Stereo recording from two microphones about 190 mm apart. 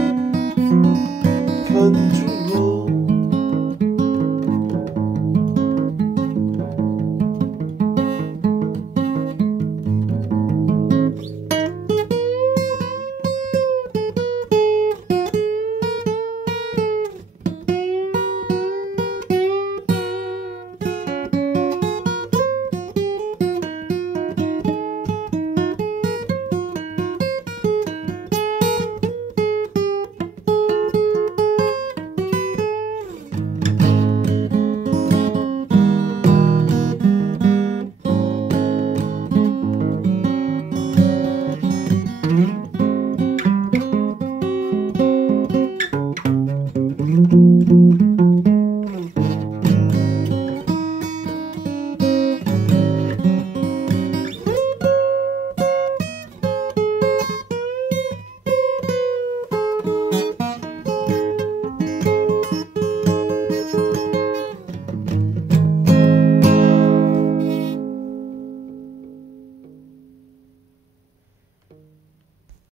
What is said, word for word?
看着我，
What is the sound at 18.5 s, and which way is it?
Music, 40° right (ahead or behind).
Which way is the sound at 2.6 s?
40° right (ahead or behind).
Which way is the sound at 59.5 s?
15° right (ahead or behind).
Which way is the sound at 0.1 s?
40° right (ahead or behind).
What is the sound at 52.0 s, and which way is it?
Music, 40° right (ahead or behind).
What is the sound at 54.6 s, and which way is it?
Music, 40° right (ahead or behind).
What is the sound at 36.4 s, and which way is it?
Music, 40° right (ahead or behind).